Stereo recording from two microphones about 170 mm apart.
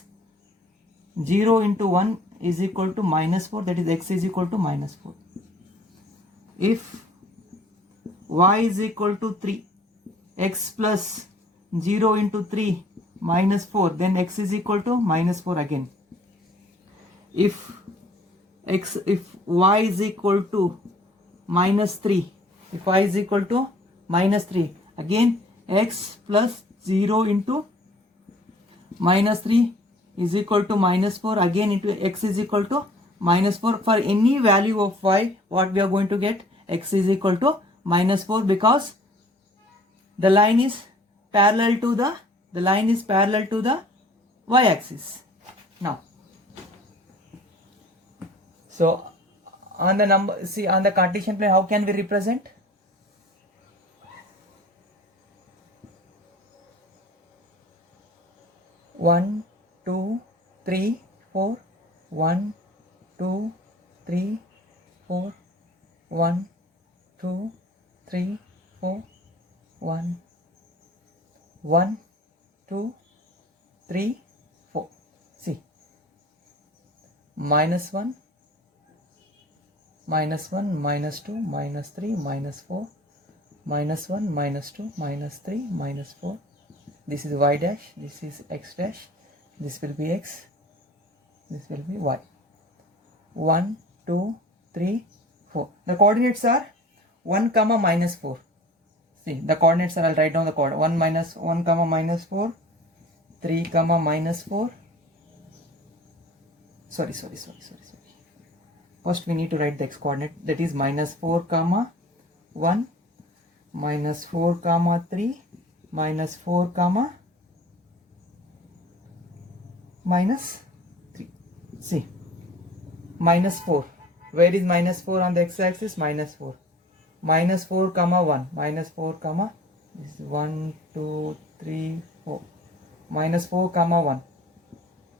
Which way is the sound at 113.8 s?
55° right (ahead or behind).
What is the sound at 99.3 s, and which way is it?
Speech, 60° right (ahead or behind).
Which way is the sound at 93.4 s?
55° right (ahead or behind).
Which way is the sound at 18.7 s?
35° right (ahead or behind).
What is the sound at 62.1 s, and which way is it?
Speech, 60° right (ahead or behind).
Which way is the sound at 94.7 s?
55° right (ahead or behind).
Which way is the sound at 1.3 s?
40° right (ahead or behind).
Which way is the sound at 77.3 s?
60° right (ahead or behind).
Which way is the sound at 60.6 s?
60° right (ahead or behind).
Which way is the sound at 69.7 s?
55° right (ahead or behind).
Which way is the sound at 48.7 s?
45° right (ahead or behind).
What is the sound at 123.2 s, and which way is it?
Speech, 50° right (ahead or behind).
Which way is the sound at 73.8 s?
60° right (ahead or behind).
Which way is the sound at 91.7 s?
55° right (ahead or behind).